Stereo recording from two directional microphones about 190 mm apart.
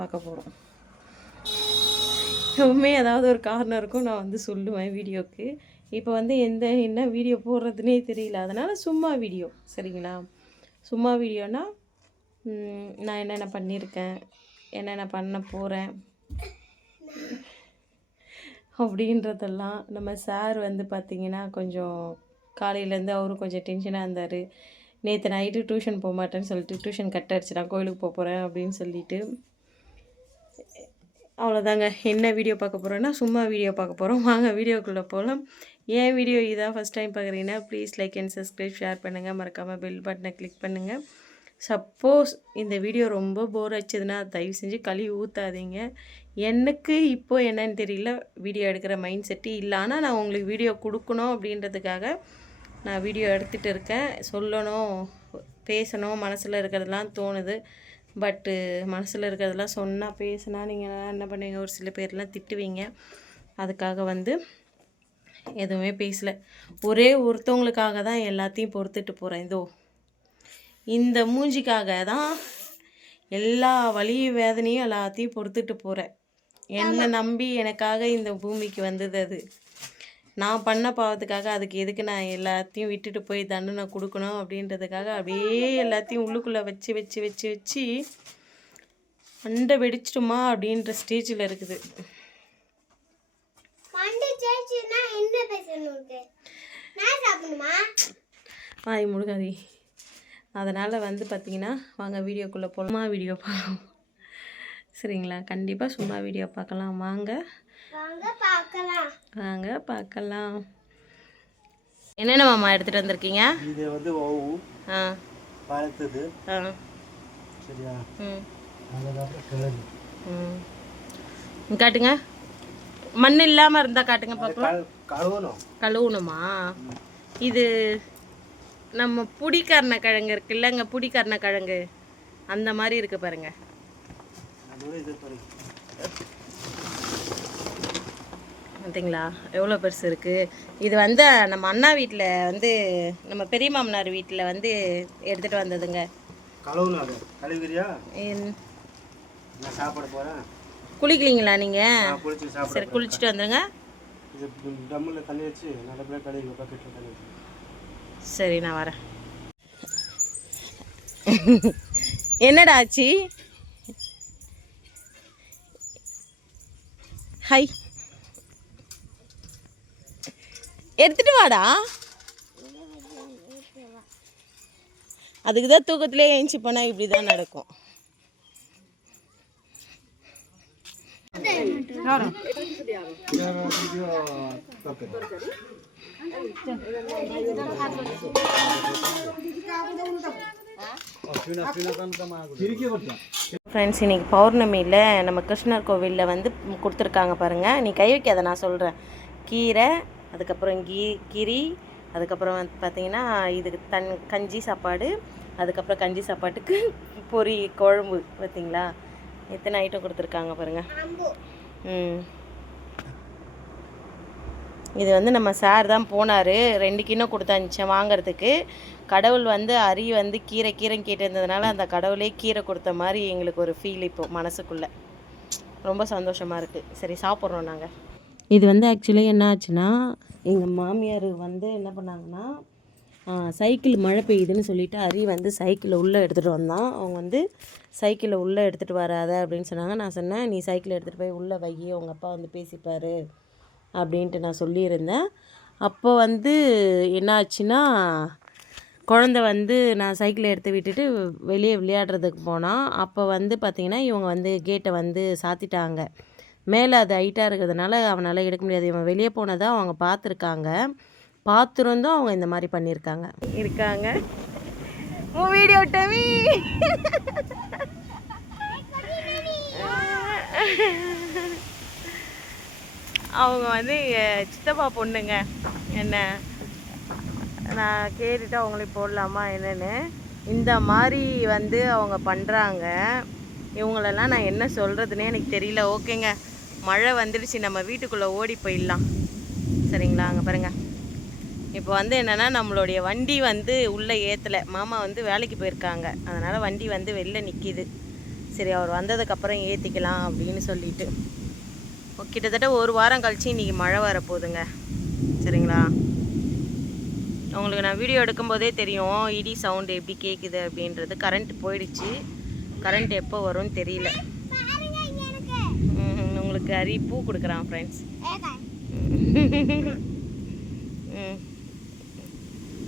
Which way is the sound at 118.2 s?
10° right (ahead or behind).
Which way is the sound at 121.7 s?
15° right (ahead or behind).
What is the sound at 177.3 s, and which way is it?
Dishes, 25° right (ahead or behind).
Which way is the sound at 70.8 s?
Centre (ahead or behind).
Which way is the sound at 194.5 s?
10° right (ahead or behind).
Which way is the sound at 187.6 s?
5° left (ahead or behind).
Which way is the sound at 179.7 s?
15° right (ahead or behind).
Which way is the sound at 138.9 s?
5° right (ahead or behind).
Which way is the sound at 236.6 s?
30° left (ahead or behind).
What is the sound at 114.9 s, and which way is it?
Speech, 15° right (ahead or behind).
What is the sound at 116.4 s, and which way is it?
Speech, 10° right (ahead or behind).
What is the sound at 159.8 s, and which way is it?
Chirp, 25° right (ahead or behind).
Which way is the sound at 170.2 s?
15° right (ahead or behind).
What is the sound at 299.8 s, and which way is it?
Speech, 15° right (ahead or behind).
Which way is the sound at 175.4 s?
35° right (ahead or behind).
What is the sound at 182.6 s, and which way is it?
Speech, 25° right (ahead or behind).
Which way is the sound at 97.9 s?
10° right (ahead or behind).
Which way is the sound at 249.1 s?
15° left (ahead or behind).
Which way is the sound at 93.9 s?
35° right (ahead or behind).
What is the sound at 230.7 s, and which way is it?
Speech, 35° left (ahead or behind).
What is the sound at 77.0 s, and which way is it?
Speech, centre (ahead or behind).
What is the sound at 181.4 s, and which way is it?
A child's voice, 55° right (ahead or behind).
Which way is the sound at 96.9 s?
35° right (ahead or behind).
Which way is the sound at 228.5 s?
25° left (ahead or behind).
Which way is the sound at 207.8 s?
15° right (ahead or behind).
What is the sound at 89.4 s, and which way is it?
Speech, centre (ahead or behind).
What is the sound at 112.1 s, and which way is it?
Speech, 15° right (ahead or behind).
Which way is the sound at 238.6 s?
5° left (ahead or behind).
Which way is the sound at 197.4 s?
10° right (ahead or behind).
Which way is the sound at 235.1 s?
15° left (ahead or behind).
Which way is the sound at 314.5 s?
30° left (ahead or behind).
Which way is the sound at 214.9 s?
10° right (ahead or behind).